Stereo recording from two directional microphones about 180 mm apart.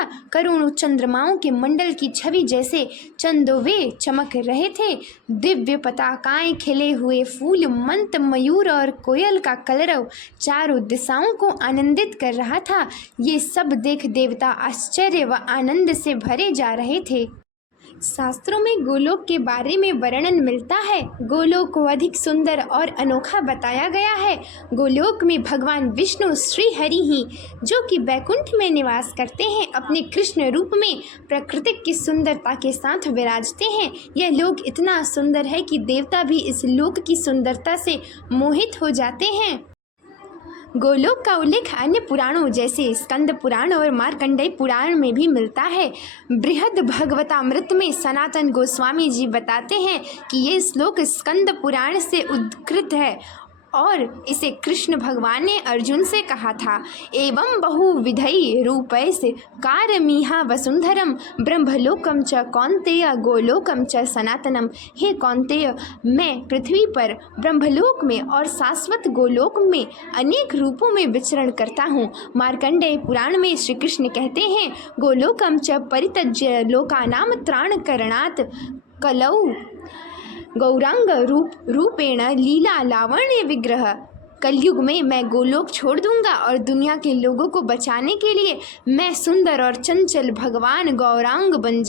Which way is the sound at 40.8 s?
40° left (ahead or behind).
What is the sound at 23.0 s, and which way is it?
A woman's voice, 35° left (ahead or behind).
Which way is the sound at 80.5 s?
50° left (ahead or behind).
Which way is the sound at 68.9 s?
45° left (ahead or behind).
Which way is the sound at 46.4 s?
50° left (ahead or behind).